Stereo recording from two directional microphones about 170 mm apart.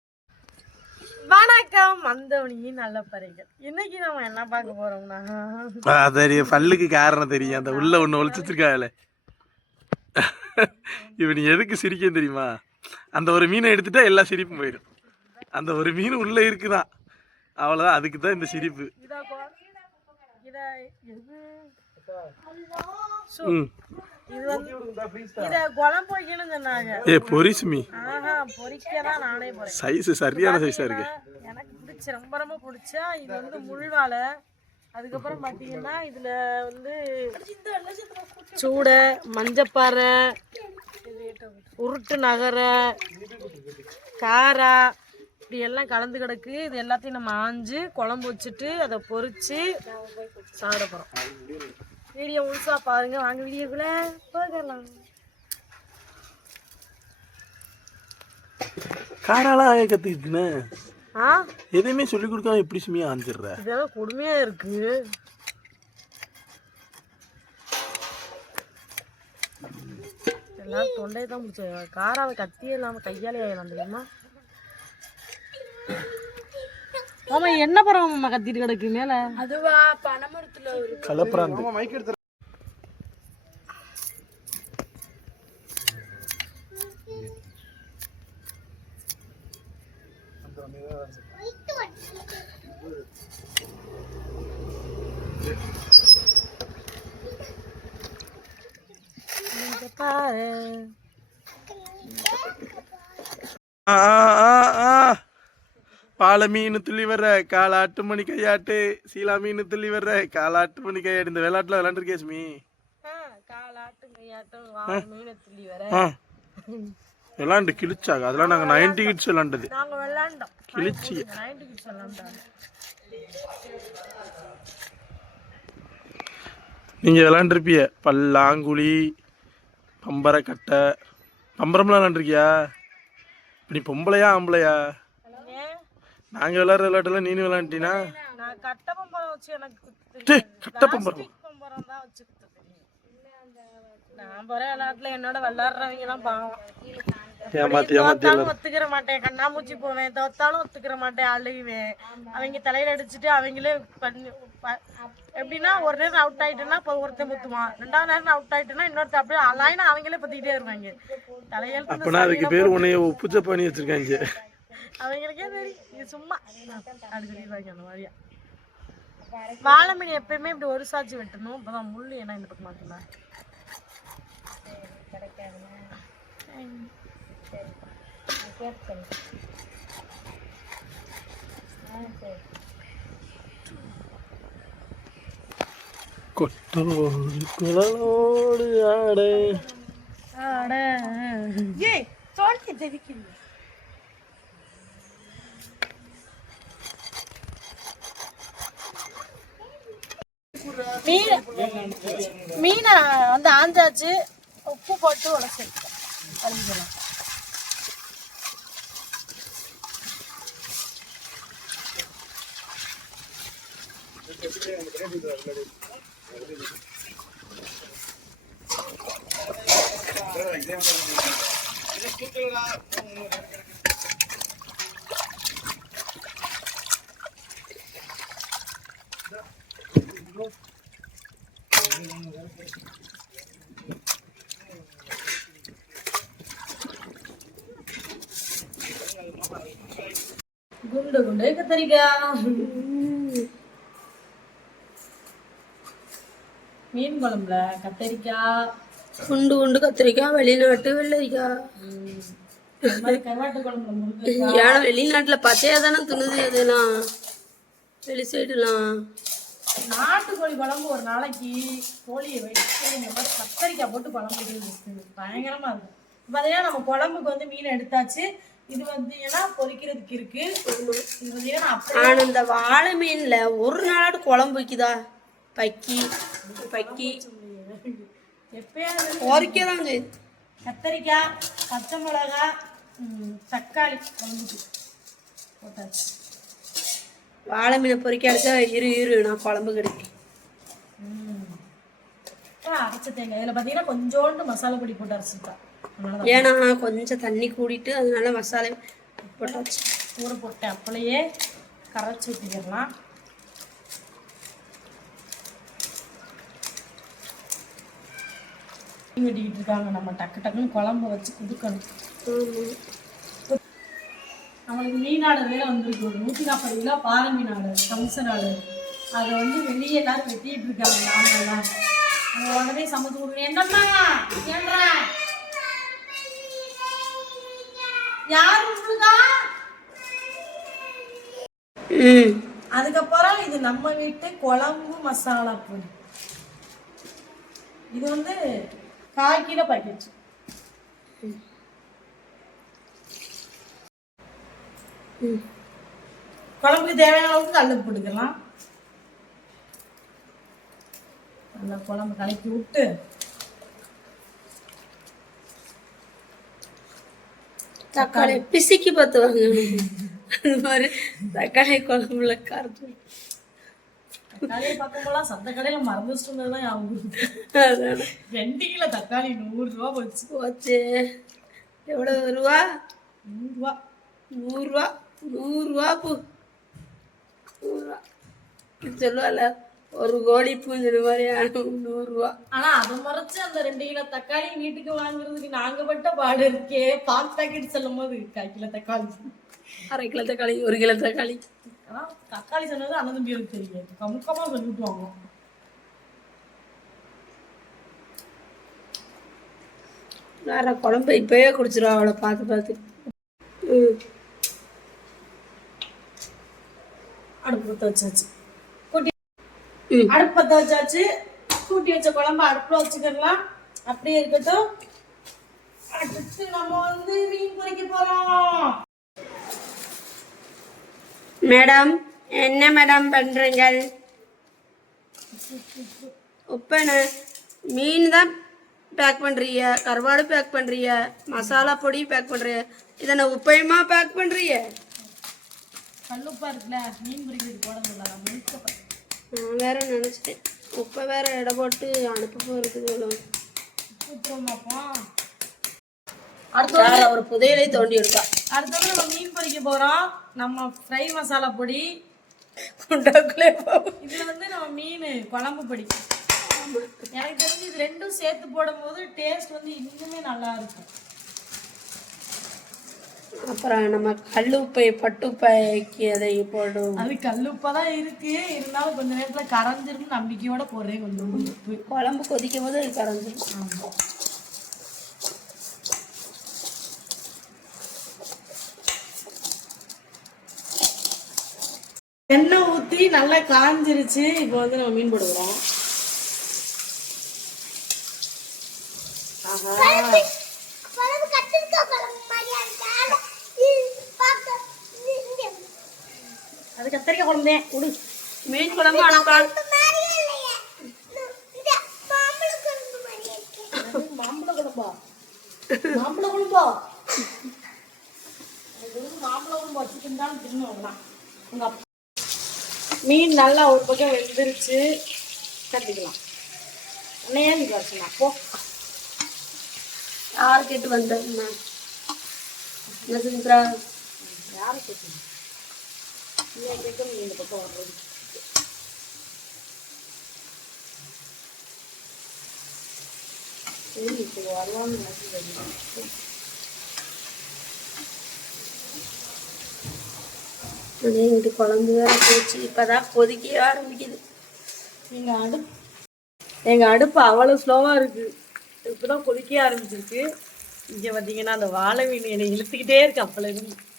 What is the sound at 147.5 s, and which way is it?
A man's voice, 10° right (ahead or behind).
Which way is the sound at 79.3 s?
65° right (ahead or behind).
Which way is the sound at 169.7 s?
20° right (ahead or behind).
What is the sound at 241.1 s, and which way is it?
Speech, 5° left (ahead or behind).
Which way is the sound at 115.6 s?
35° right (ahead or behind).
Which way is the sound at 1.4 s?
30° right (ahead or behind).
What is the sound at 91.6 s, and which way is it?
Children playing, 90° right.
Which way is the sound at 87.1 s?
90° right.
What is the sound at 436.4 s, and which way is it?
Speech, 10° right (ahead or behind).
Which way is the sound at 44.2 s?
25° right (ahead or behind).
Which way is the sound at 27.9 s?
15° right (ahead or behind).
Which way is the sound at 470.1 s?
5° left (ahead or behind).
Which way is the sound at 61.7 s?
5° right (ahead or behind).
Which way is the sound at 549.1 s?
5° left (ahead or behind).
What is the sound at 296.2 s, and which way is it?
A woman's voice, centre (ahead or behind).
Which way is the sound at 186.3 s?
5° right (ahead or behind).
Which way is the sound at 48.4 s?
30° right (ahead or behind).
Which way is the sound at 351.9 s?
10° left (ahead or behind).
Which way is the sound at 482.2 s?
60° left (ahead or behind).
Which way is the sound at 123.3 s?
35° right (ahead or behind).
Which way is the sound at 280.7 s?
15° left (ahead or behind).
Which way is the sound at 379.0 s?
5° left (ahead or behind).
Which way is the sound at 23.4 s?
5° right (ahead or behind).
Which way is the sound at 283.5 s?
15° left (ahead or behind).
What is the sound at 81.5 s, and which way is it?
Speech, 50° right (ahead or behind).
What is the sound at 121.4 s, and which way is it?
Speech, 20° right (ahead or behind).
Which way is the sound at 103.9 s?
5° right (ahead or behind).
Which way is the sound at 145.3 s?
5° right (ahead or behind).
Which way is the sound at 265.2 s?
15° left (ahead or behind).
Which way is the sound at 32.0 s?
15° right (ahead or behind).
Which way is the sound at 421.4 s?
5° left (ahead or behind).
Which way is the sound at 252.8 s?
5° left (ahead or behind).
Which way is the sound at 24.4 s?
15° right (ahead or behind).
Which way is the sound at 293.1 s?
20° left (ahead or behind).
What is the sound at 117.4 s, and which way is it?
Speech, 10° right (ahead or behind).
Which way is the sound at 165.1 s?
20° right (ahead or behind).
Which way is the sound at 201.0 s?
30° right (ahead or behind).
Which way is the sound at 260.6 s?
5° right (ahead or behind).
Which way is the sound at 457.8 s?
Centre (ahead or behind).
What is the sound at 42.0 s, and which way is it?
Speech, 30° right (ahead or behind).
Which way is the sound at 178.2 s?
90° right.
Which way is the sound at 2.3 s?
30° right (ahead or behind).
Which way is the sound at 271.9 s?
Centre (ahead or behind).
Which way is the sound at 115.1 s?
30° right (ahead or behind).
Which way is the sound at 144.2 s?
30° right (ahead or behind).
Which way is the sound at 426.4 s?
5° left (ahead or behind).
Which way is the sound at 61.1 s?
20° right (ahead or behind).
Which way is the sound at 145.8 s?
30° right (ahead or behind).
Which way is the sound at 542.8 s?
5° left (ahead or behind).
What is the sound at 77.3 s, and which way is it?
A woman's voice, centre (ahead or behind).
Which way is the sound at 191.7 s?
50° right (ahead or behind).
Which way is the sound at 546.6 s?
10° left (ahead or behind).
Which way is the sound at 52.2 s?
25° right (ahead or behind).